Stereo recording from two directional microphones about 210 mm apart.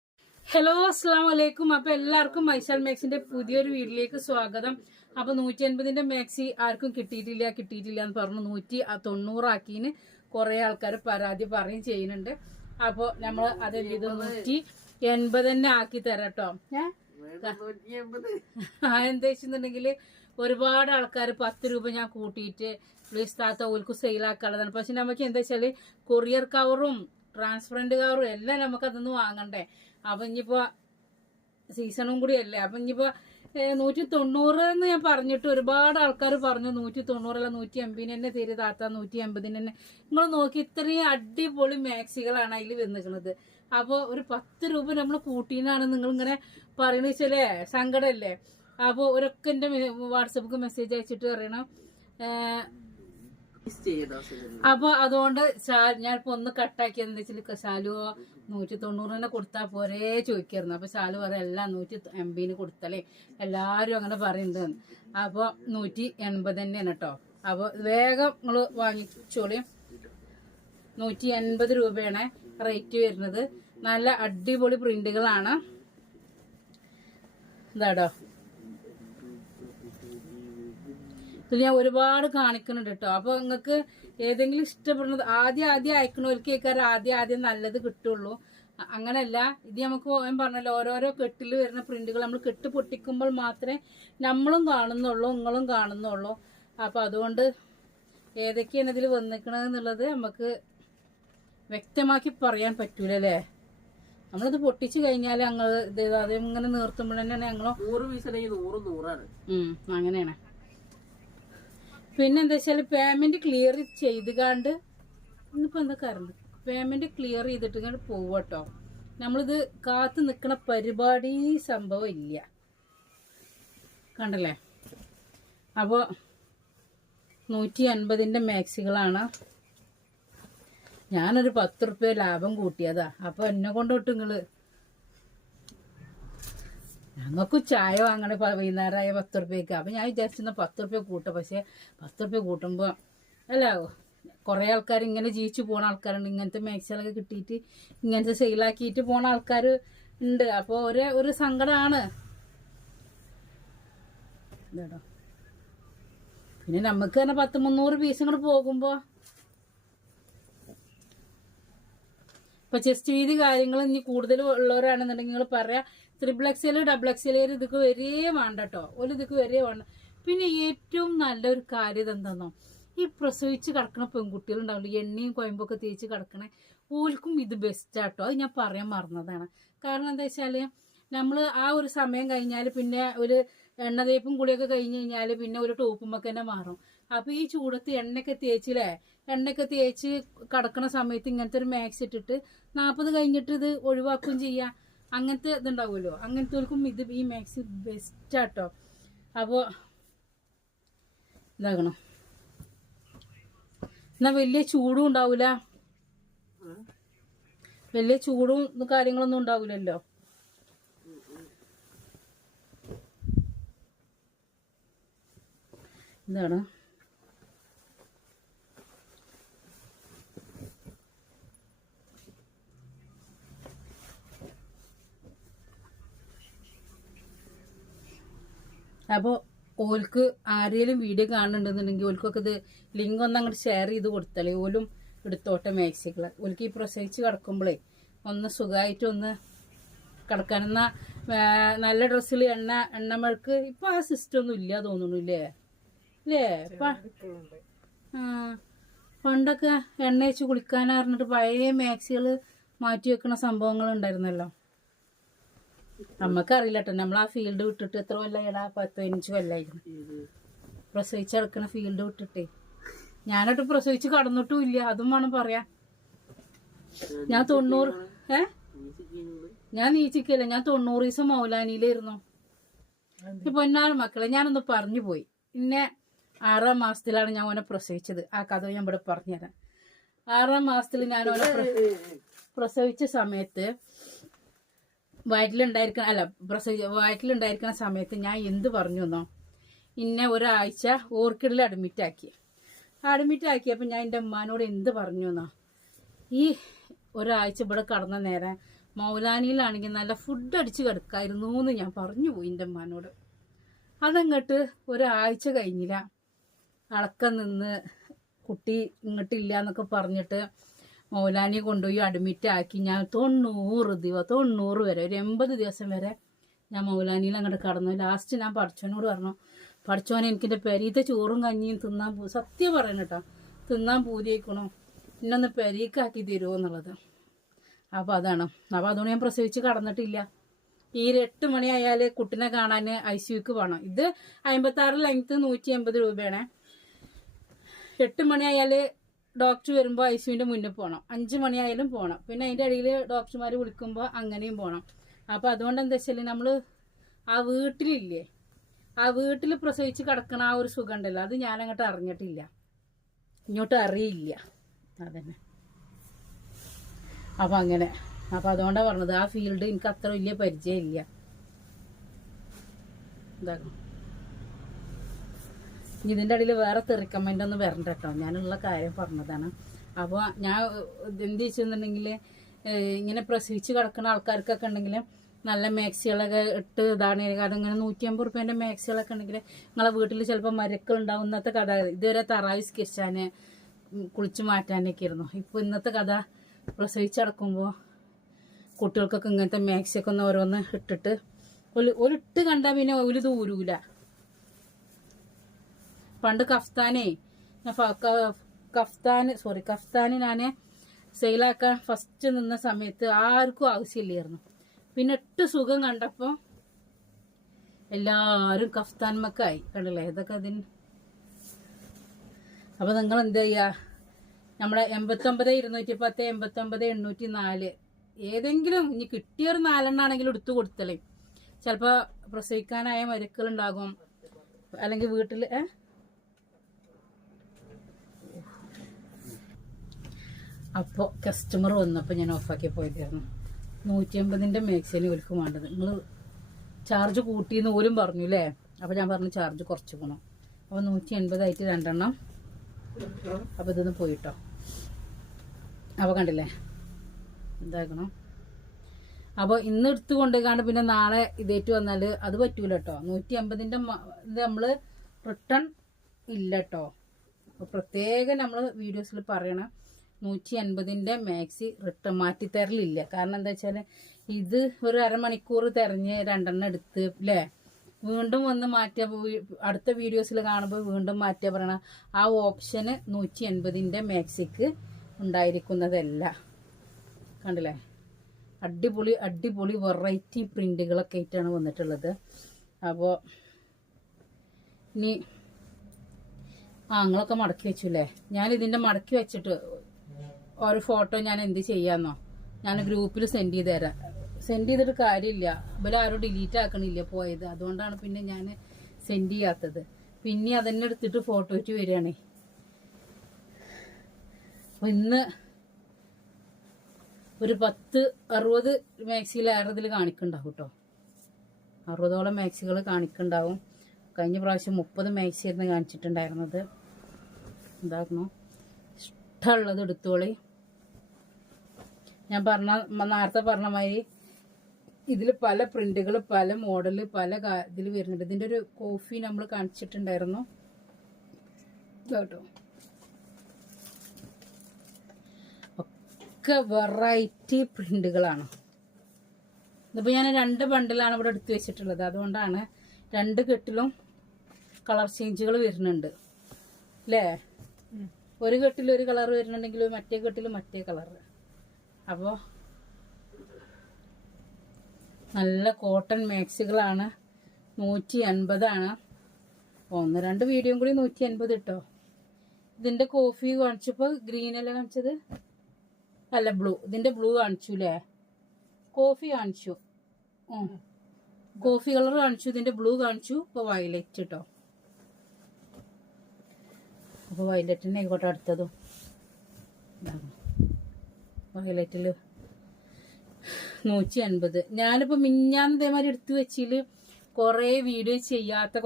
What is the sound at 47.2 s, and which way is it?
Speech, 20° left (ahead or behind).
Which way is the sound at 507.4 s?
25° left (ahead or behind).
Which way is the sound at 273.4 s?
25° left (ahead or behind).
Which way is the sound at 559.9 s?
20° left (ahead or behind).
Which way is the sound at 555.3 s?
25° left (ahead or behind).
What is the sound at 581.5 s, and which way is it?
Speech, 20° left (ahead or behind).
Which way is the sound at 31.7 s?
25° left (ahead or behind).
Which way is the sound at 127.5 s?
25° left (ahead or behind).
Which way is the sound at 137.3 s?
25° left (ahead or behind).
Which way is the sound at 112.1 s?
25° left (ahead or behind).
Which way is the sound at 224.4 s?
35° right (ahead or behind).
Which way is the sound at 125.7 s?
20° left (ahead or behind).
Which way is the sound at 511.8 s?
25° left (ahead or behind).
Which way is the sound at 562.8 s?
25° left (ahead or behind).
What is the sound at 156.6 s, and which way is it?
Speech, 20° left (ahead or behind).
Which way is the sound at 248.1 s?
25° left (ahead or behind).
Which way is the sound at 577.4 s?
20° left (ahead or behind).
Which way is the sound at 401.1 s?
20° left (ahead or behind).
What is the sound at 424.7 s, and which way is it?
A woman's voice, 20° left (ahead or behind).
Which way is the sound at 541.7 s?
25° left (ahead or behind).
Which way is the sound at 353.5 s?
20° left (ahead or behind).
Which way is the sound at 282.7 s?
15° left (ahead or behind).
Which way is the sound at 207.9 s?
25° left (ahead or behind).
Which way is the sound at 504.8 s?
20° left (ahead or behind).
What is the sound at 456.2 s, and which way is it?
Speech, 20° left (ahead or behind).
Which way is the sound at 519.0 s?
20° left (ahead or behind).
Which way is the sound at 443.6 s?
25° left (ahead or behind).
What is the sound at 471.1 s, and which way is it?
Speech, 20° left (ahead or behind).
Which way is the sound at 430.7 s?
20° left (ahead or behind).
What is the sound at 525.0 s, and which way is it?
Speech, 20° left (ahead or behind).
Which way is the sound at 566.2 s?
20° left (ahead or behind).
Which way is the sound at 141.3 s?
25° left (ahead or behind).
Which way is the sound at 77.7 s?
20° left (ahead or behind).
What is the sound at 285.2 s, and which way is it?
Speech, 20° left (ahead or behind).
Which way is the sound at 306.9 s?
25° left (ahead or behind).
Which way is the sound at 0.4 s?
25° left (ahead or behind).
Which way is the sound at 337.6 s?
25° left (ahead or behind).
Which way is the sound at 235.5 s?
20° left (ahead or behind).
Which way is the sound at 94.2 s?
25° left (ahead or behind).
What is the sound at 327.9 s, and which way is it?
Speech, 20° left (ahead or behind).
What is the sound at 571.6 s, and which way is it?
Speech, 20° left (ahead or behind).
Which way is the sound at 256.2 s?
20° left (ahead or behind).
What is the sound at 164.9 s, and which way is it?
Speech, 20° left (ahead or behind).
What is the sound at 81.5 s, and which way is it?
Speech, 25° left (ahead or behind).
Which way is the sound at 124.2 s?
20° left (ahead or behind).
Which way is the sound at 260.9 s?
25° left (ahead or behind).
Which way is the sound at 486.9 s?
25° left (ahead or behind).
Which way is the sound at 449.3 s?
25° left (ahead or behind).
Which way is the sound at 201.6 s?
25° left (ahead or behind).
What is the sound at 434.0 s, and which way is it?
A woman's voice, 25° left (ahead or behind).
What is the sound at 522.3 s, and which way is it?
Speech, 20° left (ahead or behind).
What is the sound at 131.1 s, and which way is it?
Speech, 25° left (ahead or behind).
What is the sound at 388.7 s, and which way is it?
Speech, 20° left (ahead or behind).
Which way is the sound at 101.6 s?
25° left (ahead or behind).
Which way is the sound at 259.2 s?
20° left (ahead or behind).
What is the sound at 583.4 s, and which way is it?
Speech, 20° left (ahead or behind).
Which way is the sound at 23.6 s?
20° left (ahead or behind).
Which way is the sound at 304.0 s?
25° left (ahead or behind).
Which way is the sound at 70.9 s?
25° left (ahead or behind).